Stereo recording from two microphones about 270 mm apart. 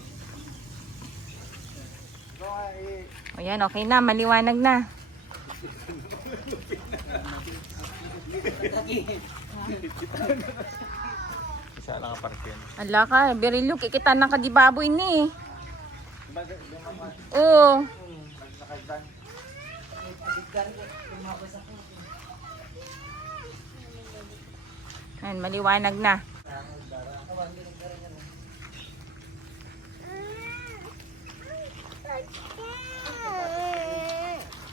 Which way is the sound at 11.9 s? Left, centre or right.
Centre.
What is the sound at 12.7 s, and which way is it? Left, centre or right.
Speech, centre.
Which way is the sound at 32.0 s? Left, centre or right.
Right.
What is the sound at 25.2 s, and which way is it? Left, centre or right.
Speech, centre.